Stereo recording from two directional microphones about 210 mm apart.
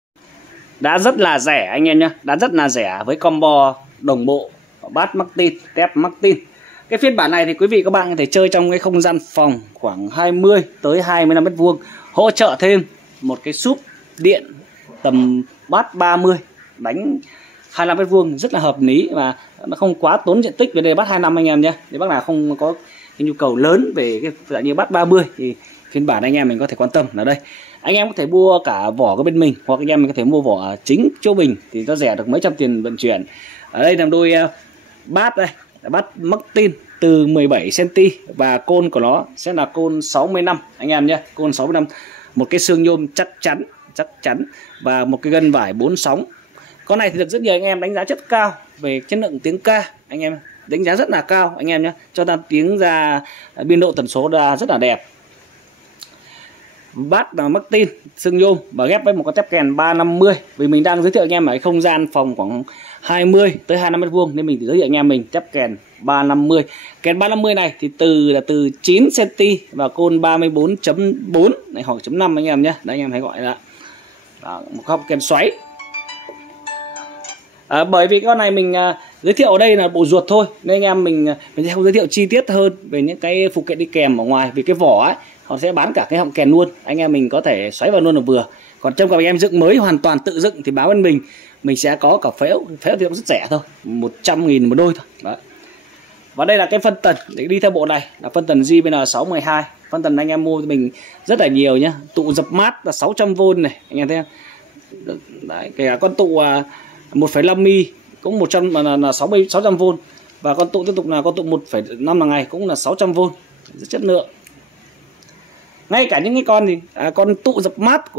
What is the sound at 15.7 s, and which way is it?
A man's voice, 15° right (ahead or behind).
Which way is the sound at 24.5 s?
10° right (ahead or behind).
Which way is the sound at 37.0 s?
35° right (ahead or behind).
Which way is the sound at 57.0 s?
50° right (ahead or behind).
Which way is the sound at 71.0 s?
50° right (ahead or behind).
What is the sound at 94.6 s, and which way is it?
Speech, 50° right (ahead or behind).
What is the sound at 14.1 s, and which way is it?
Speech, 40° right (ahead or behind).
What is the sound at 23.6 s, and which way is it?
A man's voice, 15° left (ahead or behind).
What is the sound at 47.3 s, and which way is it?
Speech, 25° right (ahead or behind).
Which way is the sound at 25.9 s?
30° right (ahead or behind).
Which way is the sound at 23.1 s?
5° left (ahead or behind).